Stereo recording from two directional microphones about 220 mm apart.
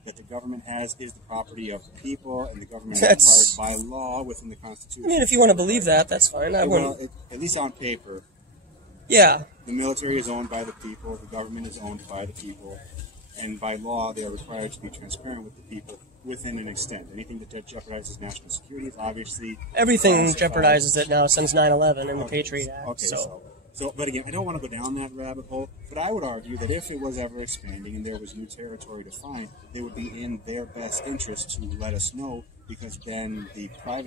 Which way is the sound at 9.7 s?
30° right (ahead or behind).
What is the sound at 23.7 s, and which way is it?
Speech, 25° right (ahead or behind).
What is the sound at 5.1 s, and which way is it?
Speech, 45° right (ahead or behind).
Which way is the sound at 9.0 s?
45° right (ahead or behind).